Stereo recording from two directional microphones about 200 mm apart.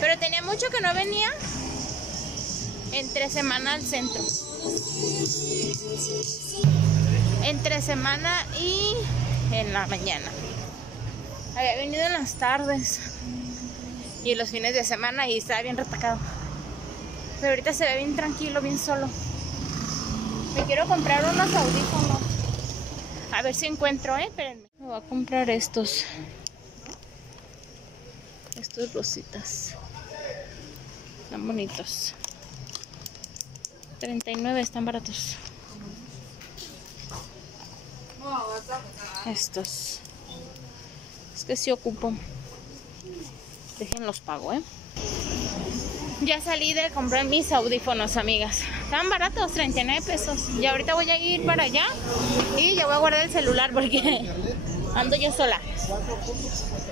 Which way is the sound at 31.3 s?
5° left (ahead or behind).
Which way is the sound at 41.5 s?
Centre (ahead or behind).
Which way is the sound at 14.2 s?
5° left (ahead or behind).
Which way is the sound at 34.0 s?
Centre (ahead or behind).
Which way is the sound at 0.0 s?
10° left (ahead or behind).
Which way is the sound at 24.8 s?
15° right (ahead or behind).